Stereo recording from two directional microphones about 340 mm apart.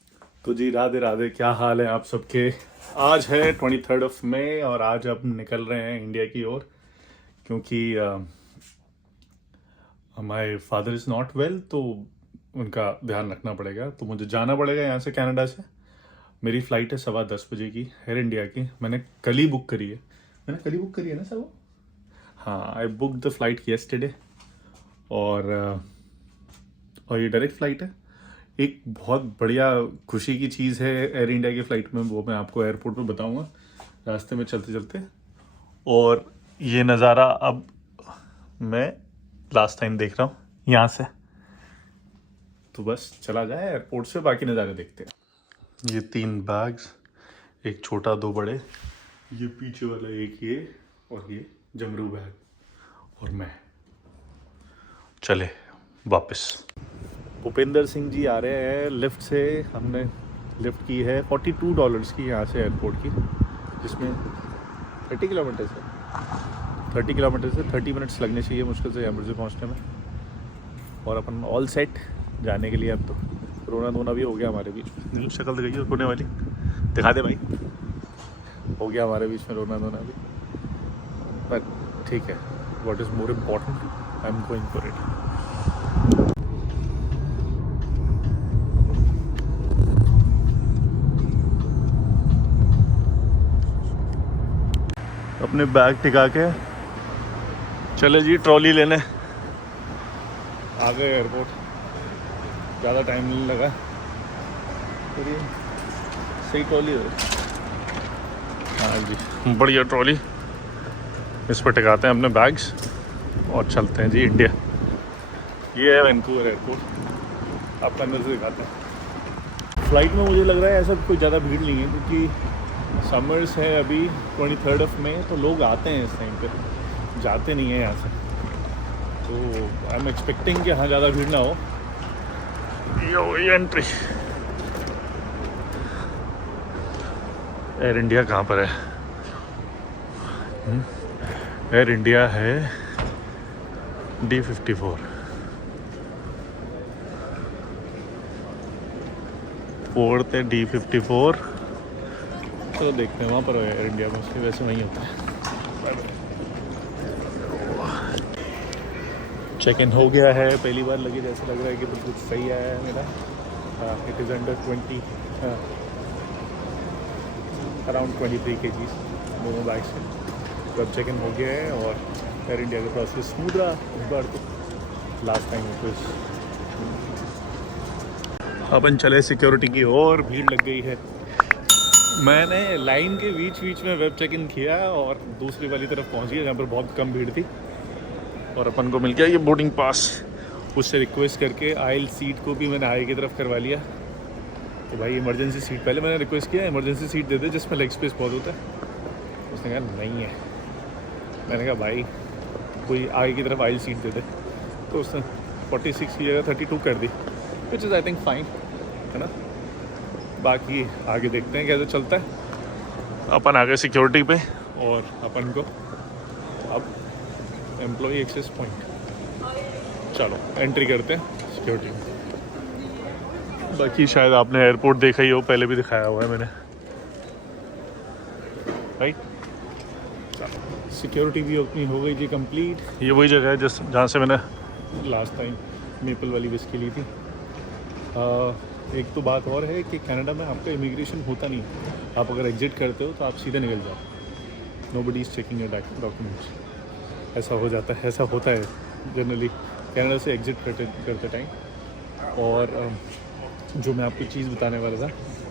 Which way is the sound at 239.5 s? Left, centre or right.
Right.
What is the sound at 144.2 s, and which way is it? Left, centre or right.
Speech, centre.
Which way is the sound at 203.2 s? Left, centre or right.
Right.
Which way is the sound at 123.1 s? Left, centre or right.
Right.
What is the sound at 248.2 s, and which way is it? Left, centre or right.
Speech, right.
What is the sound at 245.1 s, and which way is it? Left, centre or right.
Speech, centre.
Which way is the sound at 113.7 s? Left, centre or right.
Centre.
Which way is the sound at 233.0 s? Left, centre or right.
Right.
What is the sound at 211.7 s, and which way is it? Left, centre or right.
Speech, centre.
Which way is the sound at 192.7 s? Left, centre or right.
Centre.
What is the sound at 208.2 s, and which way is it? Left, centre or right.
Speech, right.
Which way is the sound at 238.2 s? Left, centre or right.
Right.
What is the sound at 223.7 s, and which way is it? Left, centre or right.
Speech, right.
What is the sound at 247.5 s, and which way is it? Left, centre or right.
Speech, right.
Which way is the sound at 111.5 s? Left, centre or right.
Centre.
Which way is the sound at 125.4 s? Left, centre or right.
Right.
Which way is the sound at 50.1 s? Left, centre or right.
Centre.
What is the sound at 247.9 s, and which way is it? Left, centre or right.
Speech, centre.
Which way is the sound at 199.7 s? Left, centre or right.
Right.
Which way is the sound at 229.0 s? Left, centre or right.
Centre.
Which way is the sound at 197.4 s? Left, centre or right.
Centre.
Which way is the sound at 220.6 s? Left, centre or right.
Right.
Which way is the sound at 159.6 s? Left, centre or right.
Centre.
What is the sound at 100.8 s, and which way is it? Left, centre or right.
Speech, right.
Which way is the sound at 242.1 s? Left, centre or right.
Right.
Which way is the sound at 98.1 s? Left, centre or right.
Centre.